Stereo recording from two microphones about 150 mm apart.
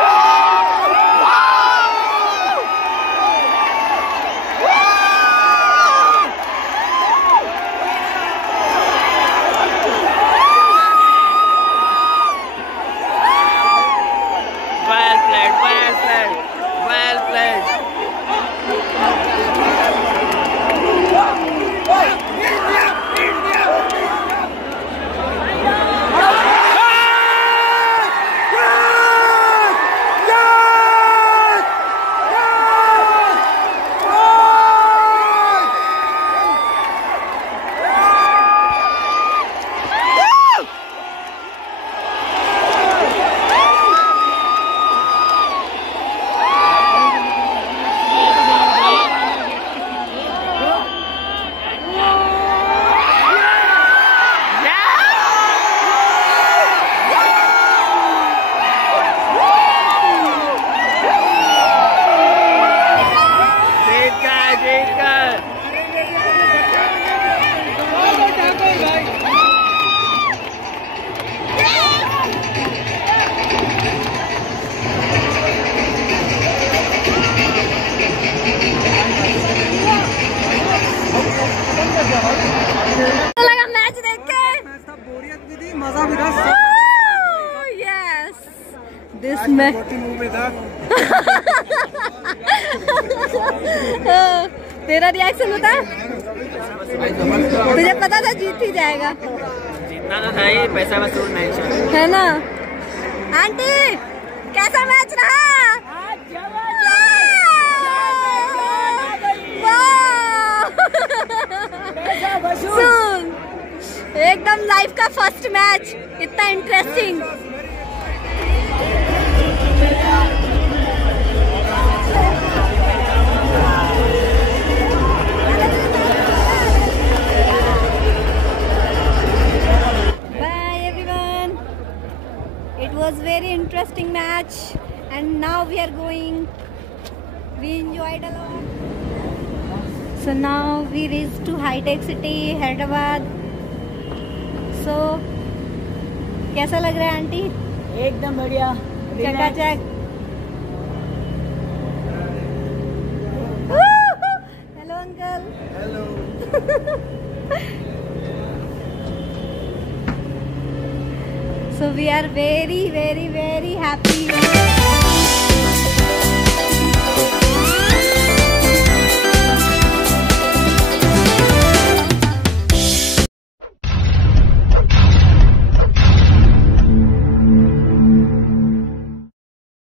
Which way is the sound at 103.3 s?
15° left (ahead or behind).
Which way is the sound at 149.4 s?
10° left (ahead or behind).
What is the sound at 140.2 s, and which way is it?
A woman's voice, 5° right (ahead or behind).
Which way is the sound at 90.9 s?
Centre (ahead or behind).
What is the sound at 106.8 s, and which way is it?
Cat, 10° left (ahead or behind).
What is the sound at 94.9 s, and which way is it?
Speech, centre (ahead or behind).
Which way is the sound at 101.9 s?
5° left (ahead or behind).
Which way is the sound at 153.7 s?
15° left (ahead or behind).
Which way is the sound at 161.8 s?
Centre (ahead or behind).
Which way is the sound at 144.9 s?
10° left (ahead or behind).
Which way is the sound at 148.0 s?
25° right (ahead or behind).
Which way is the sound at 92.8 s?
15° right (ahead or behind).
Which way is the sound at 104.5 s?
10° left (ahead or behind).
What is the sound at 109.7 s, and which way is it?
Baby cry, 5° left (ahead or behind).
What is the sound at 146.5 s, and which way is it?
A woman's voice, 10° left (ahead or behind).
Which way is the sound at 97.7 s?
5° left (ahead or behind).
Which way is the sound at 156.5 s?
15° left (ahead or behind).